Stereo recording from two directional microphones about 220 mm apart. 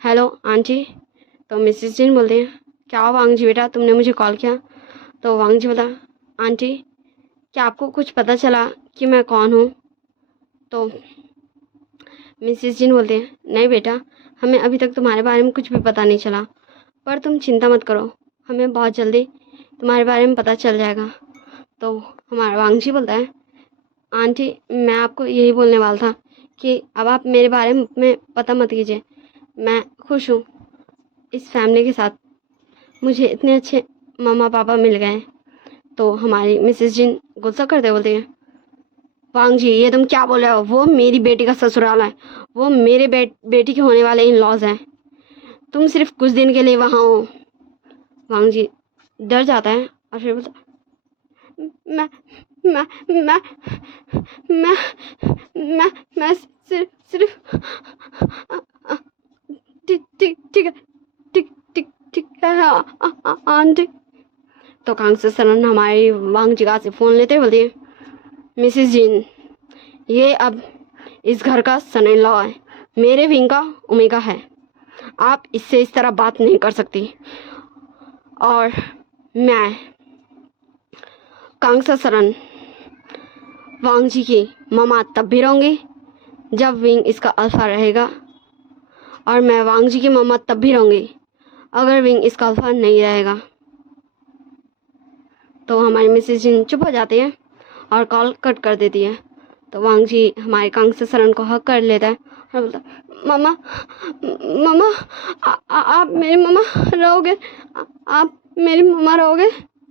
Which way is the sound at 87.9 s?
50° right (ahead or behind).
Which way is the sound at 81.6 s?
50° right (ahead or behind).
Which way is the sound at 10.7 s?
50° right (ahead or behind).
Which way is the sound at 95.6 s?
50° right (ahead or behind).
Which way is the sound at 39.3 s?
50° right (ahead or behind).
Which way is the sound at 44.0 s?
50° right (ahead or behind).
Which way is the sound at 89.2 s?
50° right (ahead or behind).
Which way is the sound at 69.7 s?
50° right (ahead or behind).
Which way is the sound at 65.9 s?
50° right (ahead or behind).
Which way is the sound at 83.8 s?
50° right (ahead or behind).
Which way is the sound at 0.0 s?
50° right (ahead or behind).